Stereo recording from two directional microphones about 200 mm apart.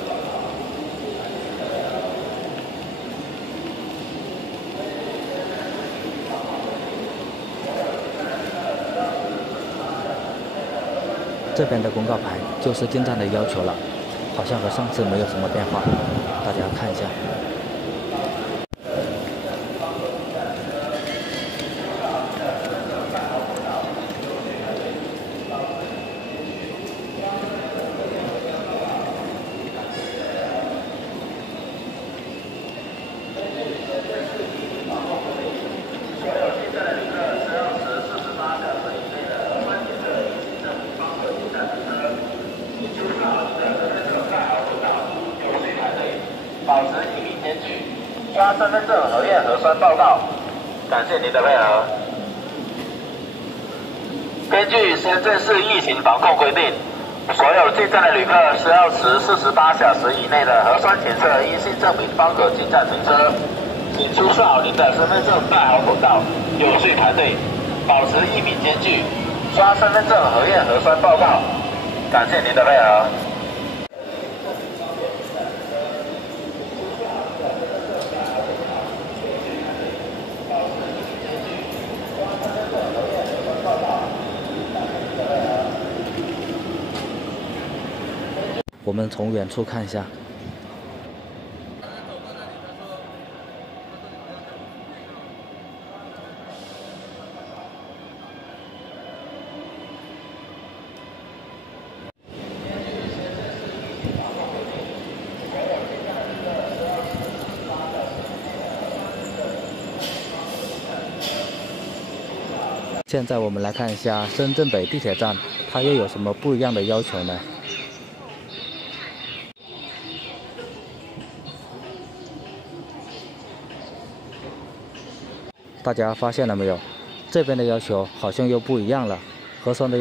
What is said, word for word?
这边的公告牌就是进站的要求了，好像和上次没有什么变化，大家看一下。保持一米间距，刷身份证核验核酸报告，感谢您的配合。根据深圳市疫情防控规定，所有进站的旅客是要持四十八小时以内的核酸检测阴性证明方可进站乘车。请出示好您的身份证，戴好口罩，有序排队，保持一米间距，刷身份证核验核酸报告，感谢您的配合。我们从远处看一下，现在我们来看一下深圳北地铁站，它又有什么不一样的要求呢？大家发现了没有？这边的要求好像又不一样了，核酸的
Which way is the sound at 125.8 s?
Centre (ahead or behind).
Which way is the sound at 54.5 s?
Centre (ahead or behind).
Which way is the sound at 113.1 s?
Centre (ahead or behind).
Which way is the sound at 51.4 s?
Centre (ahead or behind).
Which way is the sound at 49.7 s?
5° right (ahead or behind).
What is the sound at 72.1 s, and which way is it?
A man's voice, 10° left (ahead or behind).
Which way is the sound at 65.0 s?
30° left (ahead or behind).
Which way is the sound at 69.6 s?
20° left (ahead or behind).